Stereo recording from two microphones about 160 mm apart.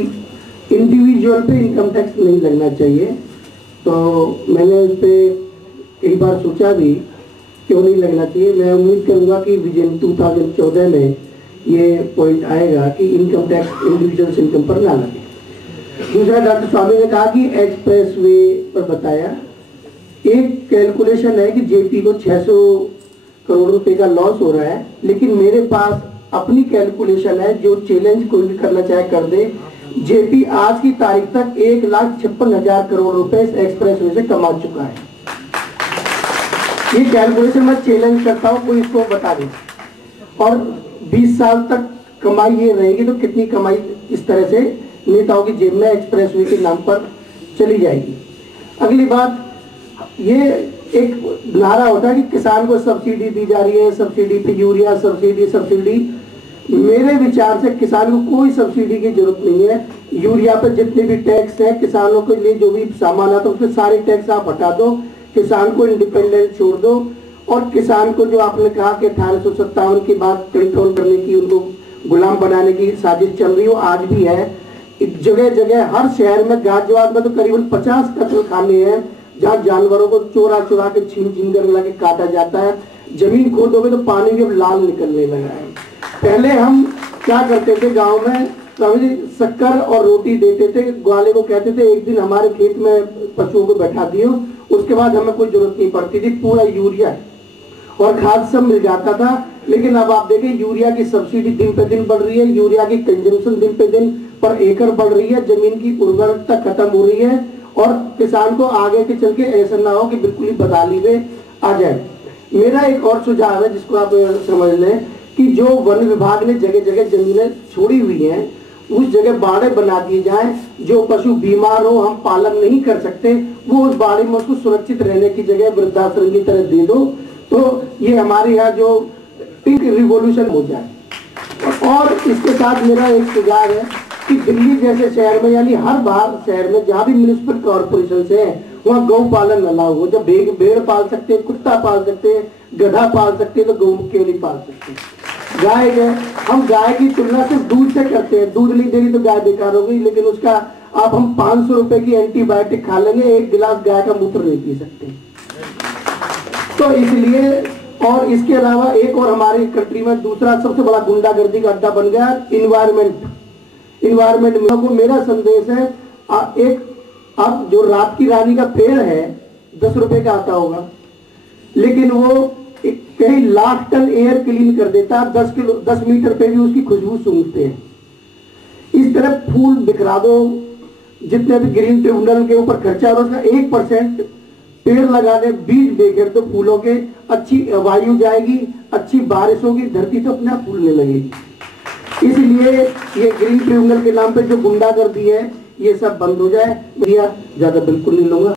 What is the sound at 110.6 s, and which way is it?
Speech, 35° left (ahead or behind).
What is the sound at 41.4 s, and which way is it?
Speech, 30° left (ahead or behind).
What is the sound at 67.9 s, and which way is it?
Speech, 30° left (ahead or behind).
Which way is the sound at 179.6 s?
Centre (ahead or behind).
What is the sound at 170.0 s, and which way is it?
Speech, 30° left (ahead or behind).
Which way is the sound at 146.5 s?
30° left (ahead or behind).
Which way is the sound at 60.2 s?
30° left (ahead or behind).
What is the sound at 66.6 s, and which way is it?
Speech, 30° left (ahead or behind).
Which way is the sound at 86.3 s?
30° left (ahead or behind).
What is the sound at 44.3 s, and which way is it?
Speech, 30° left (ahead or behind).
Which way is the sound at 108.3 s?
30° left (ahead or behind).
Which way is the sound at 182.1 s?
30° left (ahead or behind).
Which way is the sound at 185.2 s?
30° left (ahead or behind).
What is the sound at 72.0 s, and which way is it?
Speech, 30° left (ahead or behind).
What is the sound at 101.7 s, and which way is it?
Speech, 30° left (ahead or behind).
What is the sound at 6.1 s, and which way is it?
Speech, 30° left (ahead or behind).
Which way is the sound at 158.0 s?
30° left (ahead or behind).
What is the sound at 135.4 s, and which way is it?
Speech, 30° left (ahead or behind).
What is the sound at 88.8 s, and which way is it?
Speech, 30° left (ahead or behind).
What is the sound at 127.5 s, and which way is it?
Speech, 30° left (ahead or behind).